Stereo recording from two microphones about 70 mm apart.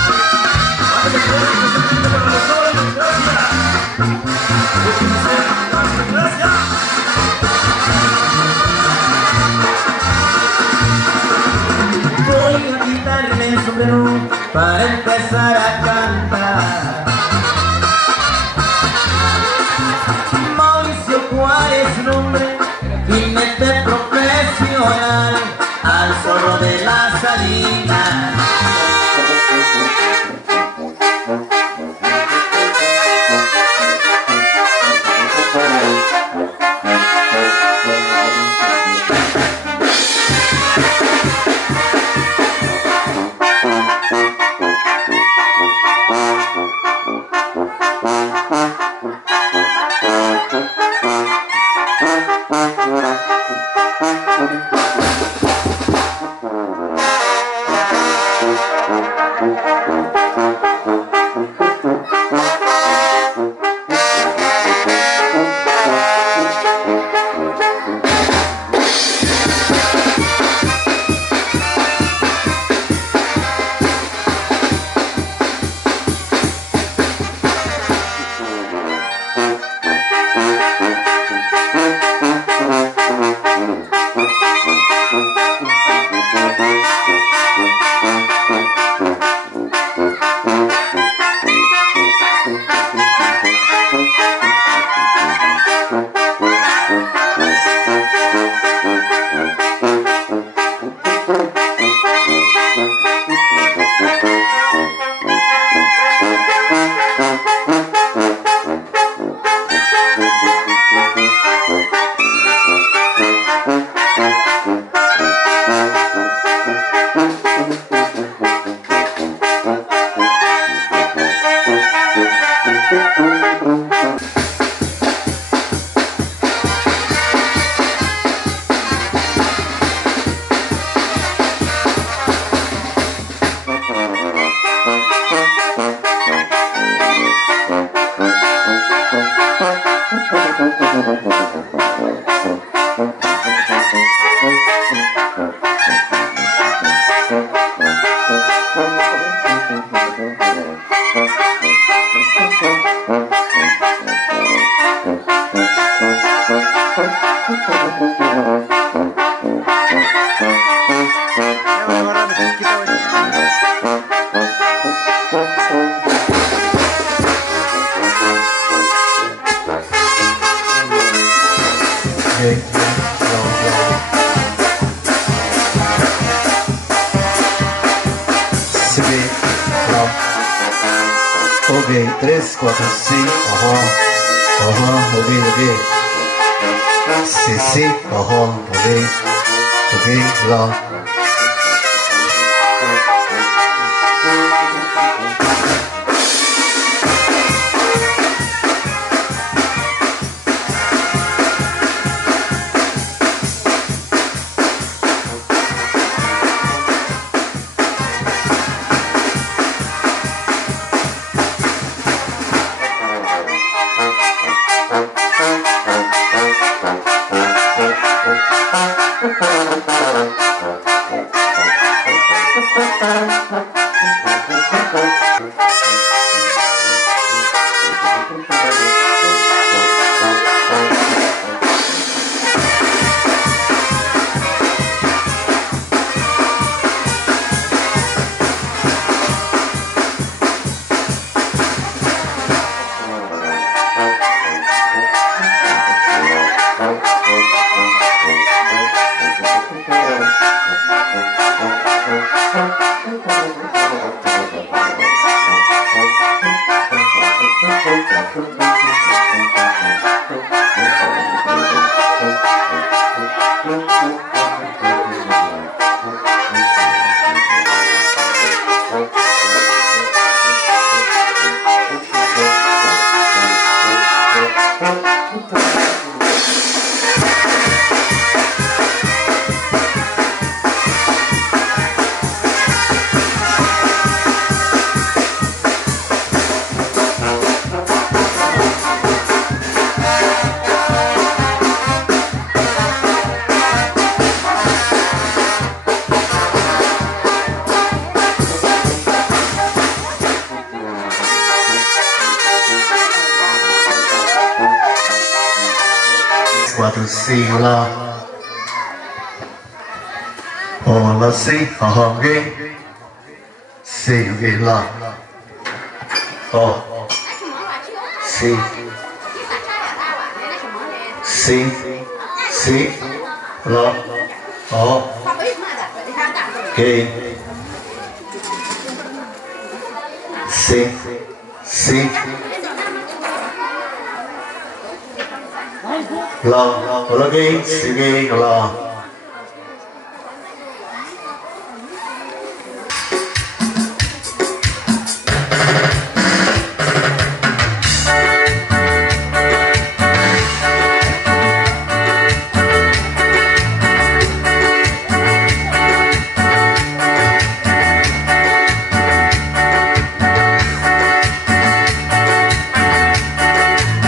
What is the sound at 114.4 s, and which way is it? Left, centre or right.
Music, centre.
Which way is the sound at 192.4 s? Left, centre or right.
Left.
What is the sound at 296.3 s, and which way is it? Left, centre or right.
Music, left.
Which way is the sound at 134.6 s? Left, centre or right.
Right.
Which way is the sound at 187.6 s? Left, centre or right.
Left.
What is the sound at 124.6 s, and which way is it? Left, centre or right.
Music, centre.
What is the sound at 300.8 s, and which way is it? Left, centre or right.
Brass instrument, left.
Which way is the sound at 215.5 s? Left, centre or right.
Left.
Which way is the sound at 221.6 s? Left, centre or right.
Left.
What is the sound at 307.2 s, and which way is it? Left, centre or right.
Speech, centre.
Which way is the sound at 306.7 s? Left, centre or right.
Centre.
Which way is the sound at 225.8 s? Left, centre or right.
Left.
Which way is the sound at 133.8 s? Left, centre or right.
Right.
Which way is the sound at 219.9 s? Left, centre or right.
Left.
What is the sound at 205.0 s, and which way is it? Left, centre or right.
Music, left.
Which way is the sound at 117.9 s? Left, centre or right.
Centre.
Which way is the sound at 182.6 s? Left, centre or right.
Left.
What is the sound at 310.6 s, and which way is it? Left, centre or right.
Speech, centre.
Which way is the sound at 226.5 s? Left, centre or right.
Left.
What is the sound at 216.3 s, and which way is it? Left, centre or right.
Brass instrument, left.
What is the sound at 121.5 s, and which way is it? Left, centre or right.
Brass instrument, centre.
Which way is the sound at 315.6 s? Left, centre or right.
Centre.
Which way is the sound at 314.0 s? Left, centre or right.
Centre.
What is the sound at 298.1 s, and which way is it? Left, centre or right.
Music, left.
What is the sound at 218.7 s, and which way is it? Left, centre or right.
Music, left.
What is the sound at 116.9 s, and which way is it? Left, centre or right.
Brass instrument, centre.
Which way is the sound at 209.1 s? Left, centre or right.
Left.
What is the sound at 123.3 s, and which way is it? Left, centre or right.
Brass instrument, centre.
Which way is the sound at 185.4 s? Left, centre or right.
Left.